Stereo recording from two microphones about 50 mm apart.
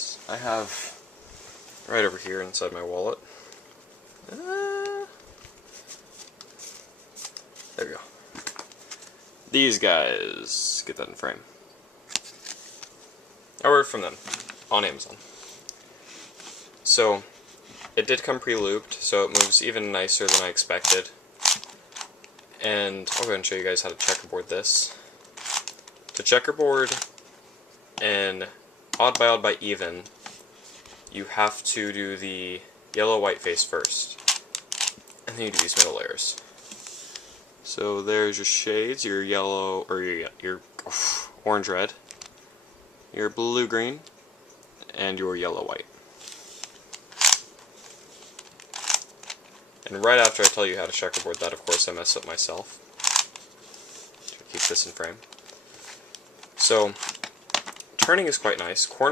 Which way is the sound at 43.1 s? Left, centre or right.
Left.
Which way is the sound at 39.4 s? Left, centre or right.
Left.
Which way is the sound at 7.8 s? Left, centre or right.
Left.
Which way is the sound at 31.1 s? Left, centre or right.
Left.